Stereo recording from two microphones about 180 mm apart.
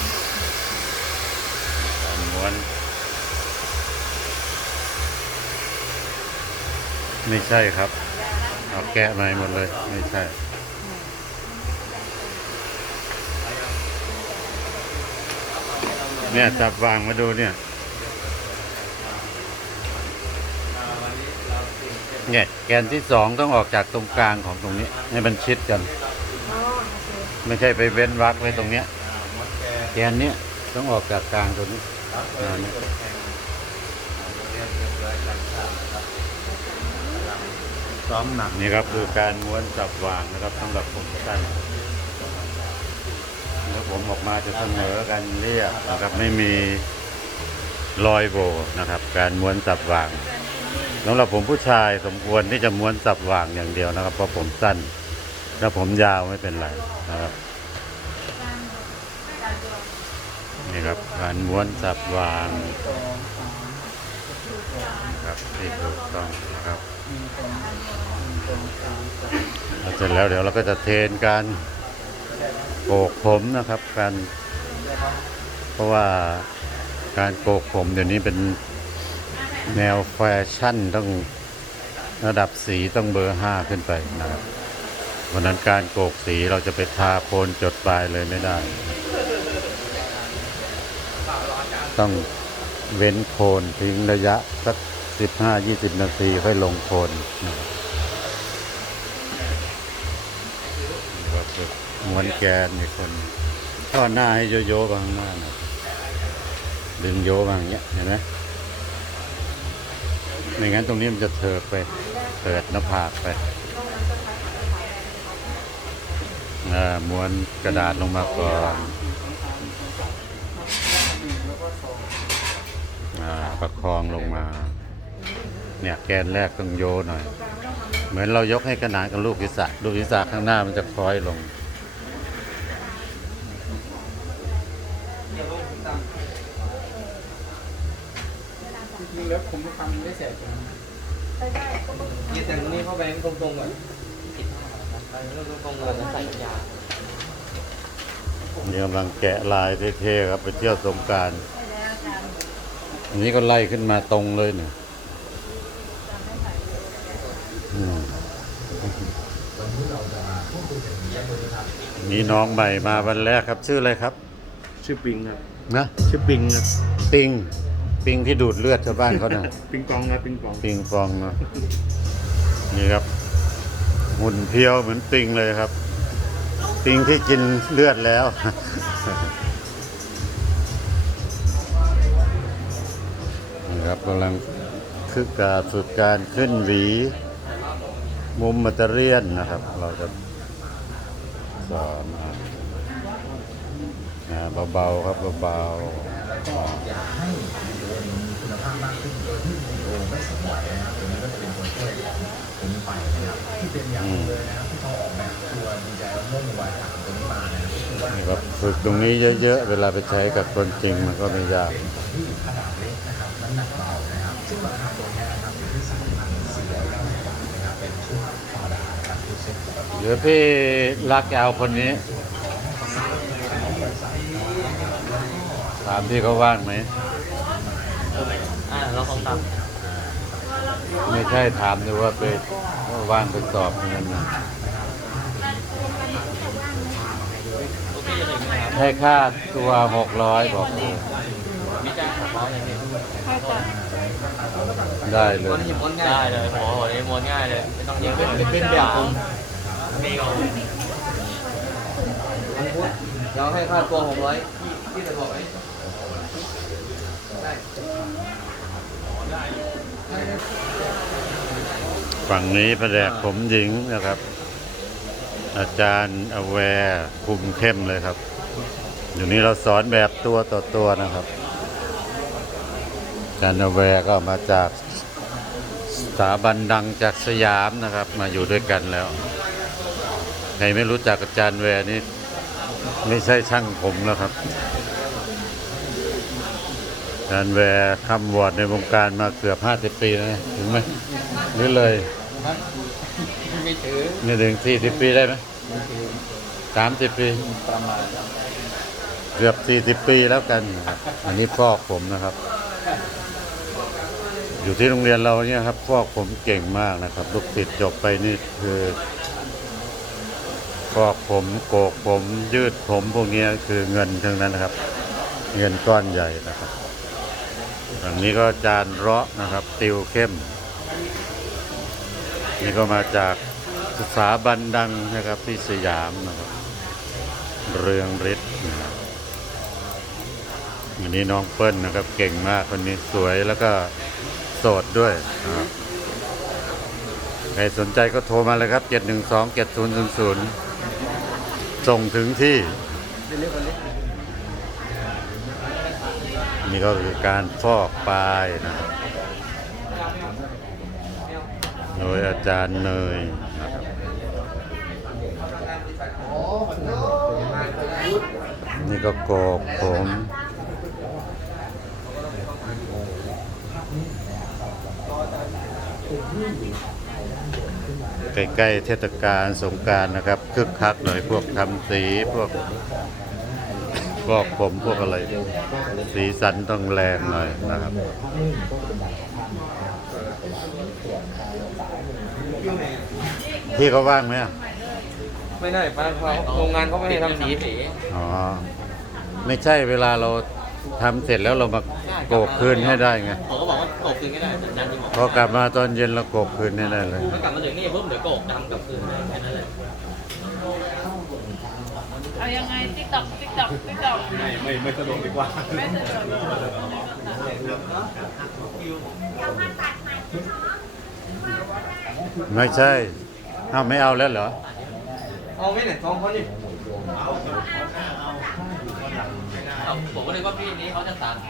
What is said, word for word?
ม้วนไม่ใช่ครับเอาแกะมาหมดเลยไม่ใช่เนี่ยจับวางมาดูเนี่ยเนี่ยแกนที่สองต้องออกจากตรงกลางของตรงนี้ให้มันชิดกันไม่ใช่ไปเว้นวรรคไว้ตรงเนี้ยแกนเนี้ยต้องออกจากกลางตรงนี้ซ้อมหนักนี่ครับคือการม้วนจับวางนะครับสำหรับผมสั้นแล้วผมออกมาจะเสมอกันเรียบนะครับไม่มีรอยโบนะครับการม้วนจับวางสำหรับผมผู้ชายสมควรที่จะม้วนจับวางอย่างเดียวนะครับเพราะผมสั้นถ้าผมยาวไม่เป็นไรนะครับนี่ครับการม้วนจับวางนะครับที่ถูกต้องนะครับเสร็จแล้วเดี๋ยวเราก็จะเทรนการโกกผมนะครับการเพราะว่าการโกกผมเดี๋ยวนี้เป็นแนวแฟชั่นต้องระดับสีต้องเบอร์ห้าขึ้นไปนะครับวันนั้นการโกกสีเราจะไปทาโคนจดปลายเลยไม่ได้ต้องเว้นโคนทิ้งระยะสักสิบห้ายี่สิบนาทีค่อยลงโคนนะครับม้วนแกนมีคนทอดหน้าให้โยโย่บางหน้านะดึงโยบางเงี้ยเห็นไหมไม่งั้นตรงนี้มันจะเถิดไปเถิดหน้าผากไปม้วนกระดาษลงมาก่อนประคองลงมาเนี่ยแกนแรกต้องโยหน่อยเหมือนเรายกให้ขนานกับลูกศีรษะลูกศีรษะข้างหน้ามันจะคล้อยลงจริงแล้วผมทำได้เสร็จใช่ใช่ยืดแต่ตรงนี้เข้าไปตรงๆก่อนติดไปตรงๆเลยใส่ยาเนี่ยกำลังแกะลายเท่ๆครับไปเที่ยวสงกรานต์อันนี้ก็ไล่ขึ้นมาตรงเลยเนี่ยมีน้องใหม่มาวันแรกครับชื่ออะไรครับชื่อปิงครับนะชื่อปิงครับปิงปิงที่ดูดเลือดชาวบ้านเขาเนี่ยปิงปองนะปิงปองปิงปองนะนี่ครับหุ่นเพียวเหมือนปิงเลยครับปิงที่กินเลือดแล้วนี่ครับกำลังคือการฝึกการขึ้นหวีมุมมัตเตอร์เรียนนะครับเราจะสอนเบาๆครับเบาๆอยากให้คุณภาพมากขึ้นโดยที่โอ้ไม่สมไหวนะครับตัวนี้ก็จะเป็นตัวช่วยของผมไปนะครับที่เป็นอย่างเลยนะครับที่เขาออกแบบตัวดีใจแล้วมุ่งวายถามตัวนี้มานะครับฝึกตรงนี้เยอะๆเวลาไปใช้กับคนจริงมันก็ไม่ยากที่ขนาดเล็กนะครับน้ำหนักเบานะครับซึ่งราคาตัวนี้นะครับอยู่ที่สามพันสี่ร้อยเก้าสิบบาทนะครับเป็นชุดธรรมดา เดี๋ยวพี่รักจะเอาคนนี้ถามพี่เขาว่างไหมอ่าเราคงตามไม่ใช่ถามดูว่าไปว่างไปสอบเงินนะให้ค่าตัวหกร้อยบอกเลยได้เลยได้เลยโอ้โหนี่ม้วนง่ายเลยไม่ต้องเยอะเป็นแบบผมมีของเราให้ค่าตัวหกร้อยที่ที่จะบอกไหมฝั่งนี้แผนกผมหญิงนะครับอาจารย์อแวร์คุมเข้มเลยครับอยู่นี้เราสอนแบบตัวต่อตัวนะครับอาจารย์อแวร์ก็มาจากสถาบันดังจากสยามนะครับมาอยู่ด้วยกันแล้วใครไม่รู้จักอาจารย์แวร์นี่ไม่ใช่ช่างผมแล้วครับอาจารย์แวร์คำวอร์ดในวงการมาเกือบห้าสิบปีนะถึงไหมหรือเลยไม่ถึงไม่ถึงสี่สิบปีได้ไหมสามสิบปีประมาณเกือบสี่สิบปีแล้วกันอันนี้ฟอกผมนะครับอยู่ที่โรงเรียนเราเนี่ยครับฟอกผมเก่งมากนะครับลูกศิษย์จบไปนี่คือฟอกผมโกกผมยืดผมพวกนี้คือเงินทั้งนั้นนะครับเงินก้อนใหญ่นะครับฝั่งนี้ก็อาจารย์เราะนะครับติวเข้มนี่ก็มาจากสถาบันดังนะครับที่สยามนะครับเรืองฤทธิ์นะครับอันนี้น้องเปิ้ลนะครับเก่งมากคนนี้สวยแล้วก็โสดด้วยนะครับใครสนใจก็โทรมาเลยครับเจ็ดหนึ่งสองเจ็ดศูนย์ศูนย์ศูนย์ส่งถึงที่นี่ก็คือการฟอกปลายนะครับโดยอาจารย์เนยนะครับนี่ก็โกกผมใกล้ๆเทศกาลสงกรานต์นะครับคึกคักหน่อยพวกทำสีพวกฟอกผมพวกอะไรสีสันต้องแรงหน่อยนะครับพี่เขาว่างไหมไม่ได้ป้าเขาโรงงานเขาไม่ให้ทำสีอ๋อไม่ใช่เวลาเราทำเสร็จแล้วเรามาโกกคืนให้ได้ไงเขาก็บอกว่าโกกคืนก็ได้พอกลับมาตอนเย็นเราโกกคืนให้ได้เลยกลับมาถึงนี่ปุ๊บเดี๋ยวโกกทำกลับคืนแค่นั้นแหละเอายังไงติ๊กต๊อกติ๊กต๊อกติ๊กต๊อกไม่ไม่ไม่สะดวกดีกว่าไม่สะดวกไม่ใช่อ้าวไม่เอาแล้วเหรอเอาไม่เนี่ยสองคนนี่ผมก็เลยว่าพี่นี้เขาจะตัด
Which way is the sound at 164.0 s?
15° left (ahead or behind).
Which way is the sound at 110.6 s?
20° right (ahead or behind).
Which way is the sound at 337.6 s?
10° left (ahead or behind).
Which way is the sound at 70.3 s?
Centre (ahead or behind).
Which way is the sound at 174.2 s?
10° left (ahead or behind).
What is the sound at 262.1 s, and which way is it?
A man's voice, centre (ahead or behind).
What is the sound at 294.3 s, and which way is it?
Speech, 10° left (ahead or behind).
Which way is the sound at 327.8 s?
5° left (ahead or behind).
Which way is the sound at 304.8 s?
10° left (ahead or behind).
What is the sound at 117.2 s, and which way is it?
A man's voice, 5° right (ahead or behind).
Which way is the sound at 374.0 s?
5° left (ahead or behind).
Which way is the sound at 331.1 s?
5° left (ahead or behind).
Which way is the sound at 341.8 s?
10° left (ahead or behind).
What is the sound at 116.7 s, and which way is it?
Speech, 5° right (ahead or behind).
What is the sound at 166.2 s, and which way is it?
Speech, 35° left (ahead or behind).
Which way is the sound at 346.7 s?
15° left (ahead or behind).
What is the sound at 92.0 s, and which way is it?
Speech, 20° left (ahead or behind).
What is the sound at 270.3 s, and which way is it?
Speech, 20° left (ahead or behind).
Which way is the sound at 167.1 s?
20° left (ahead or behind).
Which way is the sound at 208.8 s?
25° left (ahead or behind).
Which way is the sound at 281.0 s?
Centre (ahead or behind).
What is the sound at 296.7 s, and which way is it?
Speech, 10° left (ahead or behind).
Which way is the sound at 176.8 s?
15° left (ahead or behind).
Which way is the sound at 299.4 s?
25° left (ahead or behind).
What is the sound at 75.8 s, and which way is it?
Speech, 5° left (ahead or behind).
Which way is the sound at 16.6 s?
20° right (ahead or behind).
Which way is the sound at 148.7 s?
15° left (ahead or behind).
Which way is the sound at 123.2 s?
10° right (ahead or behind).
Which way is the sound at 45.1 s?
20° right (ahead or behind).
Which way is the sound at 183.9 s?
25° left (ahead or behind).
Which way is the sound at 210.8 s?
20° left (ahead or behind).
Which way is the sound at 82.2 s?
5° left (ahead or behind).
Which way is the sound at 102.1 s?
25° right (ahead or behind).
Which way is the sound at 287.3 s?
10° left (ahead or behind).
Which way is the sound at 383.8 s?
15° left (ahead or behind).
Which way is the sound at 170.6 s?
15° left (ahead or behind).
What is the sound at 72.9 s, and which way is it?
Speech, 5° left (ahead or behind).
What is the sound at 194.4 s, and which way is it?
Speech, 30° left (ahead or behind).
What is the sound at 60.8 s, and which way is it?
Speech, 5° right (ahead or behind).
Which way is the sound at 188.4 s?
25° left (ahead or behind).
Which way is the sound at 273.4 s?
20° left (ahead or behind).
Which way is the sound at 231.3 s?
Centre (ahead or behind).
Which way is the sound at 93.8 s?
15° left (ahead or behind).